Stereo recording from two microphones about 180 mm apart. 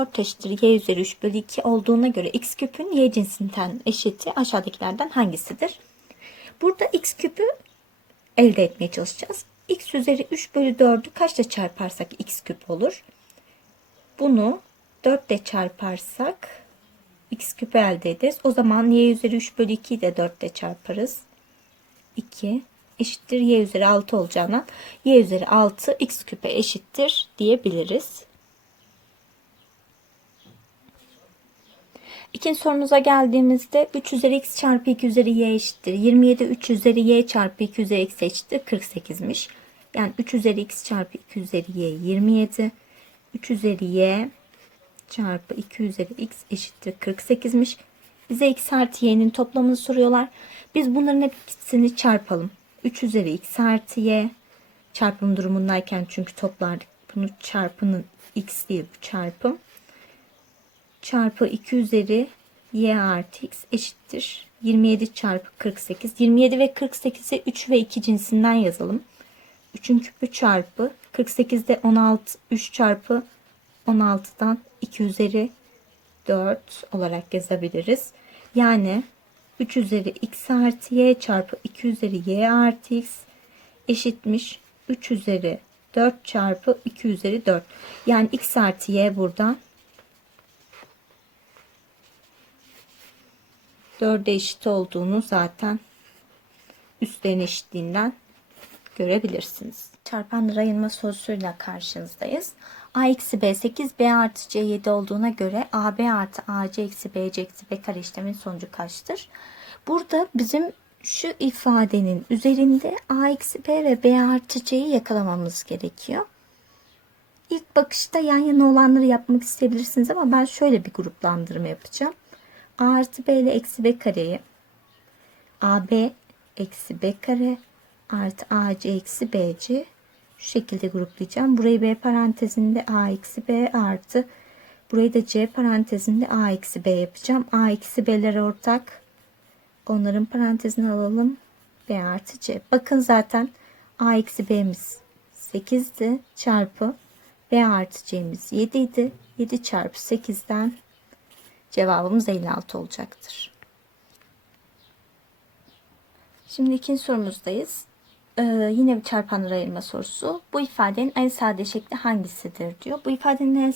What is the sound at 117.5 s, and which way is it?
Speech, 50° right (ahead or behind).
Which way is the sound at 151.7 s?
35° right (ahead or behind).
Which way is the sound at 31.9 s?
25° right (ahead or behind).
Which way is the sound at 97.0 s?
40° right (ahead or behind).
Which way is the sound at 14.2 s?
50° right (ahead or behind).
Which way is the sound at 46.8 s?
45° right (ahead or behind).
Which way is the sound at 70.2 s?
40° right (ahead or behind).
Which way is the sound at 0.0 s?
30° right (ahead or behind).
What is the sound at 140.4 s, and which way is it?
Speech, 45° right (ahead or behind).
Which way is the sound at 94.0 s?
35° right (ahead or behind).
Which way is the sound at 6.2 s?
55° right (ahead or behind).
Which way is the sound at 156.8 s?
25° right (ahead or behind).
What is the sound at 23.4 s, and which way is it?
Speech, 40° right (ahead or behind).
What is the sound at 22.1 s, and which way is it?
Speech, 45° right (ahead or behind).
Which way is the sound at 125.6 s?
50° right (ahead or behind).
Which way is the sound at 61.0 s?
40° right (ahead or behind).